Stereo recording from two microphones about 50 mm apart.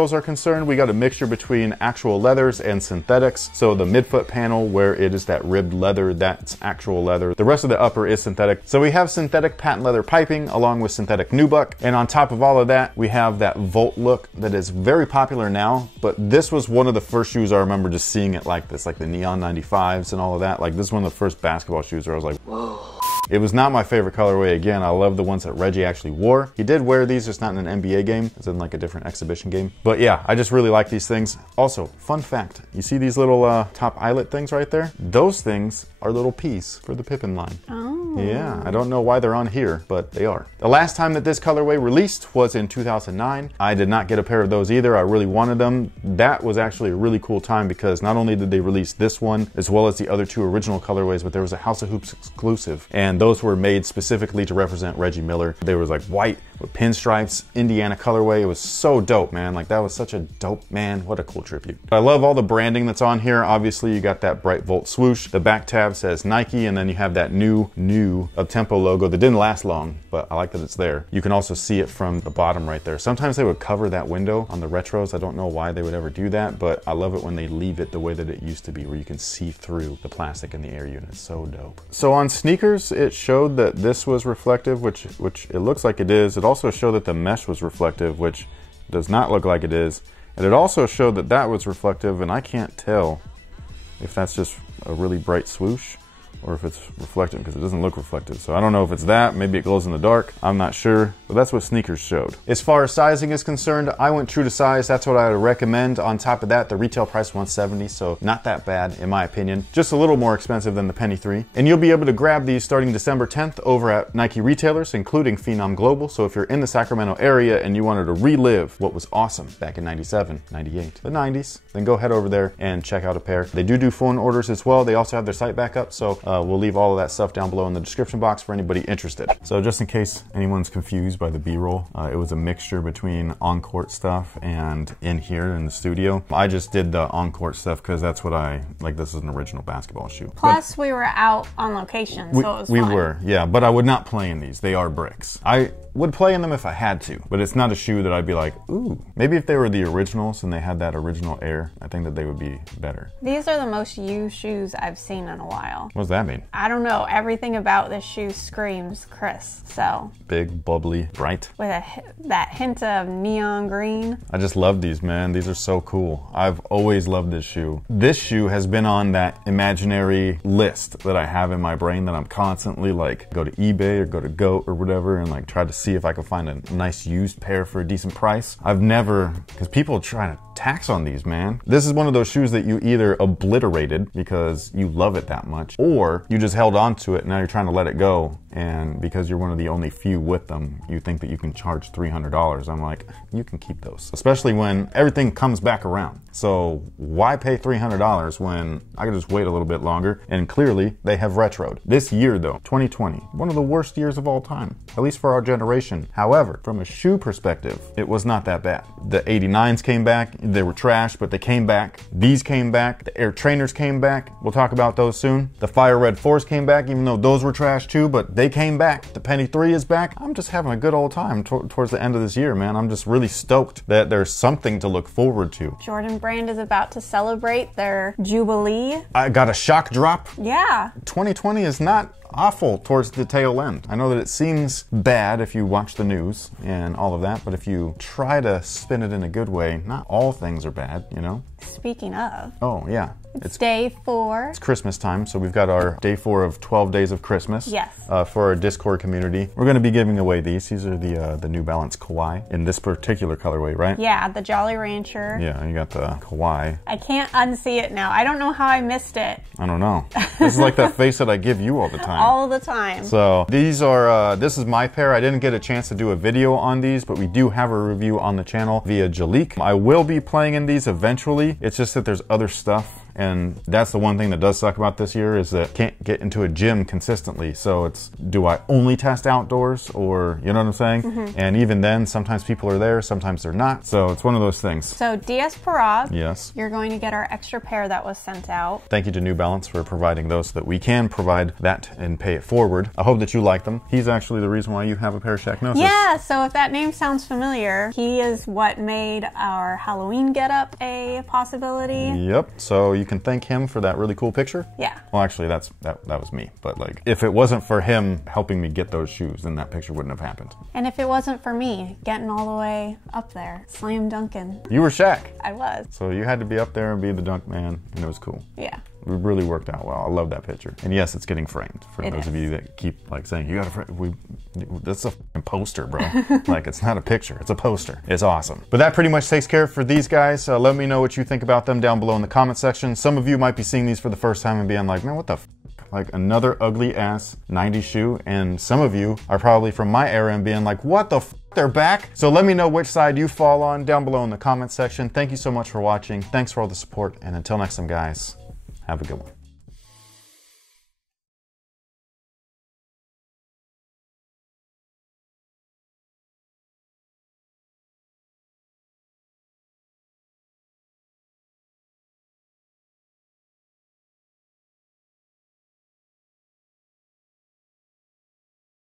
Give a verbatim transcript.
are concerned, we got a mixture between actual leathers and synthetics. So the midfoot panel, where it is that ribbed leather, that's actual leather. The rest of the upper is synthetic. So we have synthetic patent leather piping along with synthetic nubuck. And on top of all of that, we have that Volt look that is very popular now, but this was one of the first shoes I remember just seeing it like this, like the Neon ninety-fives and all of that. Like this is one of the first basketball shoes where I was like, whoa. It was not my favorite colorway. Again, I love the ones that Reggie actually wore. He did wear these, just not in an N B A game. It's in like a different exhibition game. But yeah, I just really like these things. Also, fun fact, you see these little uh, top eyelet things right there? Those things are little P's for the Pippen line. Oh. Yeah, I don't know why they're on here, but they are. The last time that this colorway released was in two thousand nine. I did not get a pair of those either. I really wanted them. That was actually a really cool time because not only did they release this one, as well as the other two original colorways, but there was a House of Hoops exclusive. And those were made specifically to represent Reggie Miller. They was like white with pinstripes, Indiana colorway. It was so dope, man. Like that was such a dope, man. What a cool tribute. I love all the branding that's on here. Obviously, you got that bright Volt swoosh. The back tab says Nike, and then you have that new, new Uptempo logo that didn't last long, but I like that it's there. You can also see it from the bottom right there. Sometimes they would cover that window on the retros. I don't know why they would ever do that, but I love it when they leave it the way that it used to be, where you can see through the plastic in the air unit. So dope. So on sneakers, it showed that this was reflective, which which it looks like it is. It also showed that the mesh was reflective, which does not look like it is. And it also showed that that was reflective, and I can't tell if that's just a really bright swoosh or if it's reflective, because it doesn't look reflective. So I don't know if it's that, maybe it glows in the dark, I'm not sure, but that's what sneakers showed. As far as sizing is concerned, I went true to size. That's what I would recommend. On top of that, the retail price one seventy, so not that bad in my opinion. Just a little more expensive than the Penny three. And you'll be able to grab these starting December tenth over at Nike retailers, including Phenom Global. So if you're in the Sacramento area and you wanted to relive what was awesome back in ninety-seven, ninety-eight, the nineties, then go head over there and check out a pair. They do do phone orders as well. They also have their site back up, so uh, we'll leave all of that stuff down below in the description box for anybody interested. So just in case anyone's confused by the B-roll, uh, it was a mixture between on-court stuff and in here in the studio. I just did the on-court stuff because that's what I, like this is an original basketball shoe. Plus but we were out on location, we, so it was We fun. were, yeah, but I would not play in these. They are bricks. I would play in them if I had to, but it's not a shoe that I'd be like, ooh. Maybe if they were the originals and they had that original air, I think that they would be better. These are the most used shoes I've seen in a while. What does that mean? I don't know. Everything about this shoe screams Chris, so. Big, bubbly, bright. With a, that hint of neon green. I just love these, man. These are so cool. I've always loved this shoe. This shoe has been on that imaginary list that I have in my brain that I'm constantly like, go to eBay or go to GOAT or whatever and like try to see if I can find a nice used pair for a decent price. I've never, because people try to tax on these, man. This is one of those shoes that you either obliterated because you love it that much, or you just held on to it and now you're trying to let it go, and because you're one of the only few with them, you think that you can charge three hundred dollars. I'm like, you can keep those, especially when everything comes back around. So why pay three hundred dollars when I could just wait a little bit longer? And clearly they have retroed. This year though, twenty twenty, one of the worst years of all time, at least for our generation. However, from a shoe perspective, it was not that bad. The eighty-nines came back, they were trash, but they came back. These came back, the Air Trainers came back. We'll talk about those soon. The Fire Red Force came back, even though those were trash too, but they came back. The Penny three is back. I'm just having a good old time towards the end of this year, man. I'm just really stoked that there's something to look forward to. Jordan Brand is about to celebrate their Jubilee. I got a shock drop. Yeah. twenty twenty is not awful towards the tail end. I know that it seems bad if you watch the news and all of that, but if you try to spin it in a good way, not all things are bad, you know? Speaking of. Oh, yeah. It's, it's day four. It's Christmas time, so we've got our day four of twelve days of Christmas. Yes. Uh, for our Discord community. We're going to be giving away these. These are the uh, the New Balance Kawhi in this particular colorway, right? Yeah, the Jolly Rancher. Yeah, you got the Kawhi. I can't unsee it now. I don't know how I missed it. I don't know. This is like that face that I give you all the time. All the time. So these are, uh, this is my pair. I didn't get a chance to do a video on these, but we do have a review on the channel via Jalik. I will be playing in these eventually. It's just that there's other stuff. And that's the one thing that does suck about this year is that I can't get into a gym consistently. So it's, do I only test outdoors or, you know what I'm saying? Mm-hmm. And even then, sometimes people are there, sometimes they're not. So it's one of those things. So D S Parag, yes, you're going to get our extra pair that was sent out. Thank you to New Balance for providing those so that we can provide that and pay it forward. I hope that you like them. He's actually the reason why you have a pair of Shacknosis. Yeah, so if that name sounds familiar, he is what made our Halloween getup a possibility. Yep, so you can thank him for that really cool picture. Yeah. Well, actually, that's that, that was me. But like, if it wasn't for him helping me get those shoes, then that picture wouldn't have happened. And if it wasn't for me getting all the way up there, slam dunking. You were Shaq. I was. So you had to be up there and be the dunk man, and it was cool. Yeah. It really worked out well. I love that picture. And yes, it's getting framed. For it those is. of you that keep like saying, you gotta frame, we, that's a f***ing poster, bro. Like, it's not a picture, it's a poster. It's awesome. But that pretty much takes care for these guys. Uh, let me know what you think about them down below in the comment section. Some of you might be seeing these for the first time and being like, man, what the f***? Like another ugly ass nineties shoe. And some of you are probably from my era and being like, what the f***? They're back. So let me know which side you fall on down below in the comment section. Thank you so much for watching. Thanks for all the support. And until next time, guys, have a good one.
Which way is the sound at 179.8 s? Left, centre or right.
Centre.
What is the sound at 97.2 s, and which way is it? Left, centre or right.
Speech, left.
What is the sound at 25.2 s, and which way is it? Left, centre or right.
Speech, centre.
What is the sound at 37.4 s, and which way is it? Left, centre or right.
Speech, centre.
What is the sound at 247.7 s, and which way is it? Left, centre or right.
Speech, right.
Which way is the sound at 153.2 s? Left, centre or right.
Centre.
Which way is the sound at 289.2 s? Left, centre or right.
Centre.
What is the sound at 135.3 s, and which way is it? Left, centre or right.
Speech, left.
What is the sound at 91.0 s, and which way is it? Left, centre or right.
Speech, left.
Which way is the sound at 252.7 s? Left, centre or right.
Left.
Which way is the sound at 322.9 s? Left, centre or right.
Left.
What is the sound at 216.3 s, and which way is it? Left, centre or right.
Speech, right.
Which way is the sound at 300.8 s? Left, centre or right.
Right.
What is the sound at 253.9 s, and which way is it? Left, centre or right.
A woman's voice, right.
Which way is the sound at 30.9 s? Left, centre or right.
Centre.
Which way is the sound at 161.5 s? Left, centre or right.
Right.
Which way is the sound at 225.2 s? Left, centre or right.
Centre.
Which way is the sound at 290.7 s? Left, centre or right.
Centre.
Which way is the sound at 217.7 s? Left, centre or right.
Left.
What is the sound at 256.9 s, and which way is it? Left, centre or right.
A woman's voice, right.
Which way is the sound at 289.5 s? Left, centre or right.
Centre.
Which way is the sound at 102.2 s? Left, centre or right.
Centre.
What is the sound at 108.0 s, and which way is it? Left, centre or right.
Speech, right.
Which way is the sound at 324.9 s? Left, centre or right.
Centre.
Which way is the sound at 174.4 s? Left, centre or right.
Left.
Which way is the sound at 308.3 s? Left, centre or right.
Left.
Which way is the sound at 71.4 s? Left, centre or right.
Centre.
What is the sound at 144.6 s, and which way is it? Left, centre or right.
Speech, left.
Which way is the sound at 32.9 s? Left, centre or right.
Centre.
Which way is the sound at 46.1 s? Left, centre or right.
Left.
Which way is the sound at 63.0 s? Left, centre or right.
Centre.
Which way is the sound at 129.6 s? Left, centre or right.
Left.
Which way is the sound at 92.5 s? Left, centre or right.
Centre.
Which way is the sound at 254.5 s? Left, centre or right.
Centre.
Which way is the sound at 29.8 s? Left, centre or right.
Left.